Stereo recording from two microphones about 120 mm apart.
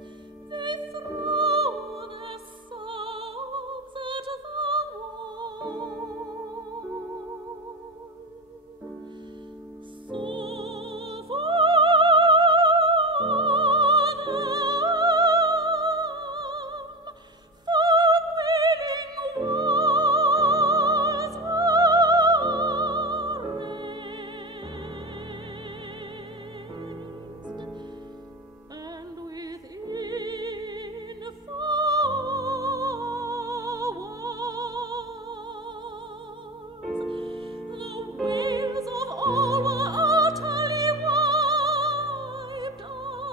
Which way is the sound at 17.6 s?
35° right (ahead or behind).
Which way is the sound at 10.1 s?
45° right (ahead or behind).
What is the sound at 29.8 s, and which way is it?
Music, 35° right (ahead or behind).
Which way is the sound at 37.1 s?
50° right (ahead or behind).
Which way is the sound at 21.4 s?
30° right (ahead or behind).